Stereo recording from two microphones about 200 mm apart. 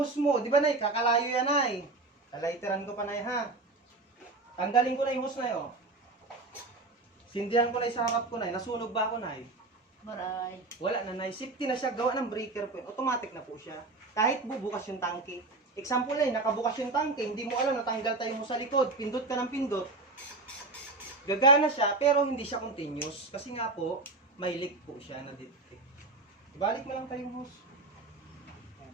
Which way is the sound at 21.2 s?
20° left (ahead or behind).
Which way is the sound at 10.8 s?
25° left (ahead or behind).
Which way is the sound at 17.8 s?
25° left (ahead or behind).